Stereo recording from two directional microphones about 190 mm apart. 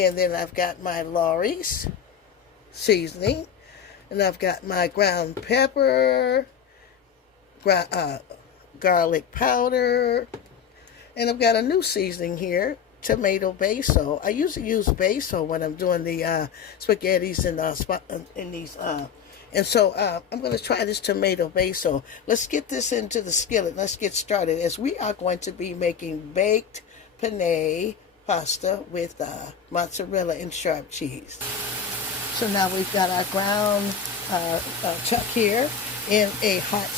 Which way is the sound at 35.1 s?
40° left (ahead or behind).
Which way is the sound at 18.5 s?
55° left (ahead or behind).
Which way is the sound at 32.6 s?
25° left (ahead or behind).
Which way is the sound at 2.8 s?
60° left (ahead or behind).